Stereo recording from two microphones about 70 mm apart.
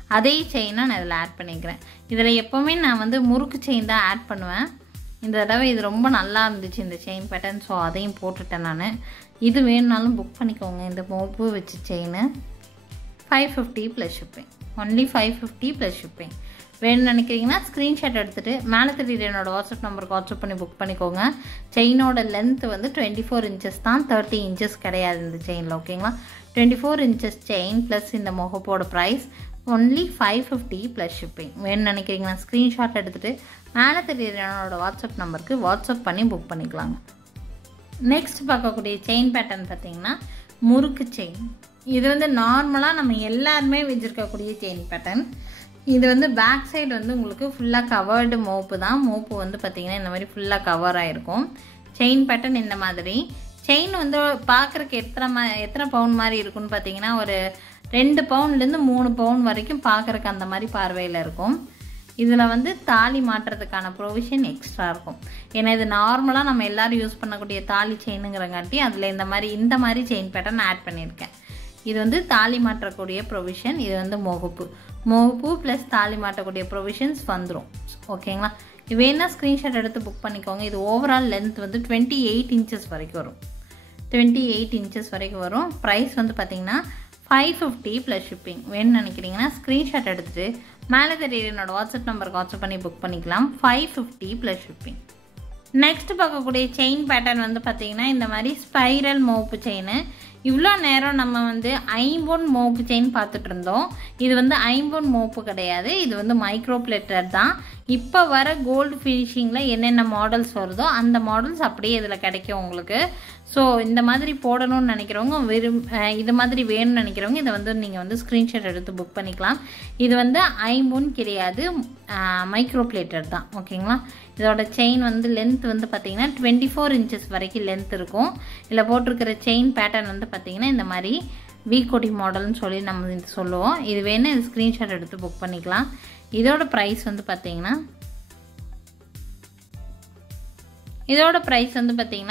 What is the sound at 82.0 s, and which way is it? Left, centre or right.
A woman's voice, left.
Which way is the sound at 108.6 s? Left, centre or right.
Centre.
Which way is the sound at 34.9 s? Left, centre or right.
Left.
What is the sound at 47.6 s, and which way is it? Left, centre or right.
A woman's voice, left.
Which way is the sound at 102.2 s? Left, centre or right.
Centre.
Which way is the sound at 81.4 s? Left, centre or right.
Centre.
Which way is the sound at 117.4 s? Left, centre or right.
Left.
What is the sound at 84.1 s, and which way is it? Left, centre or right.
A woman's voice, left.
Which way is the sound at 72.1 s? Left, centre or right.
Left.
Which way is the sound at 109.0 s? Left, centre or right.
Left.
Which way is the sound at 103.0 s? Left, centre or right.
Centre.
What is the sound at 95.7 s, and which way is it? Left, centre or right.
Speech, left.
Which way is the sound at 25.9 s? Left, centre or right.
Left.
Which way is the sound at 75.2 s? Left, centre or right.
Left.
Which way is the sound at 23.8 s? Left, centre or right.
Left.